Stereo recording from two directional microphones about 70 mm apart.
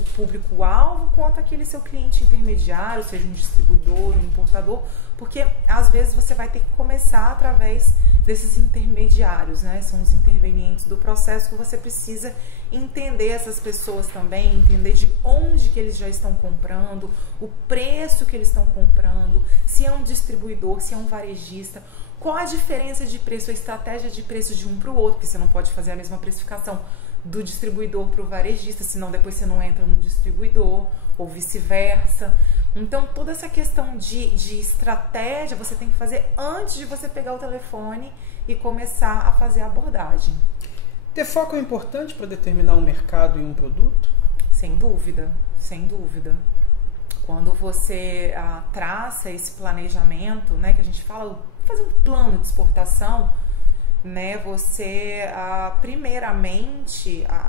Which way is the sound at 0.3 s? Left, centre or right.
Right.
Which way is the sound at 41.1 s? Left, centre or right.
Left.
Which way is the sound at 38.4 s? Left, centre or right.
Right.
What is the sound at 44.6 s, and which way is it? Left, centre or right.
A woman's voice, right.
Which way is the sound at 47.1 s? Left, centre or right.
Right.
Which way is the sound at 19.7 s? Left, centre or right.
Right.